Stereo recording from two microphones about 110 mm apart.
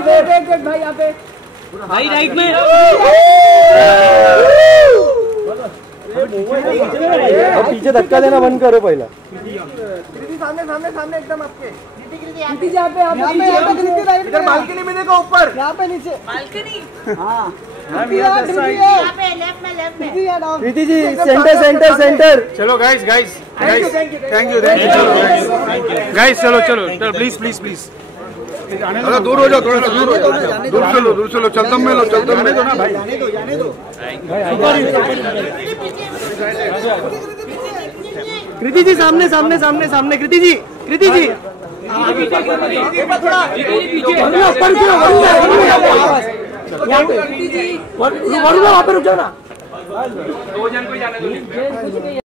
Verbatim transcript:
Wait wait भाई यहाँ पे भाई राइट में पीछे धक्का देना बंद करो पहला। कृति सामने सामने सामने एकदम आपके कृति यहाँ पे यहाँ पे इधर बालकनी में देखो ऊपर यहाँ पे नीचे बालकनी हाँ यहाँ पे लेफ्ट में लेफ्ट में कृति जी सेंटर सेंटर सेंटर। चलो guys guys guys thank you thank you thank you guys चलो चलो प्लीज प्लीज प्लीज अरे दूर हो जाओ थोड़ा सा दूर हो जाओ दूर चलो दूर चलो चलता में लो चलता में दो ना भाई जाने दो जाने दो कृति जी सामने सामने सामने सामने कृति जी कृति जी वरुण वहाँ पे रुक जाओ ना दो जन को जाने दो।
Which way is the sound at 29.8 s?
40° right (ahead or behind).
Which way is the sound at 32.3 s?
40° right (ahead or behind).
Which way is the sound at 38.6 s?
40° right (ahead or behind).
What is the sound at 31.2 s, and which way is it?
A man's voice, 15° left (ahead or behind).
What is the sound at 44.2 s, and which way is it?
A man's voice, 45° left (ahead or behind).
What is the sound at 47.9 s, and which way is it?
A man's voice, 50° left (ahead or behind).